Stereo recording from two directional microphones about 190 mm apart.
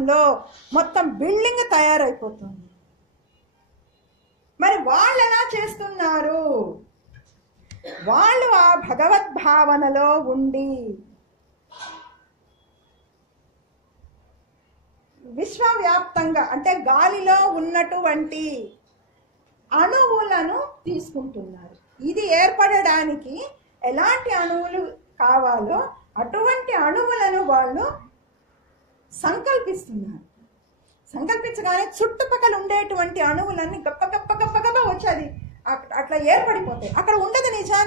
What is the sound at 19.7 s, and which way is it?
A woman's voice, 45° right (ahead or behind).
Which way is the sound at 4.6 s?
45° right (ahead or behind).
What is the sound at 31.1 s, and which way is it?
A woman's voice, 45° right (ahead or behind).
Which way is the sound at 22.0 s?
45° right (ahead or behind).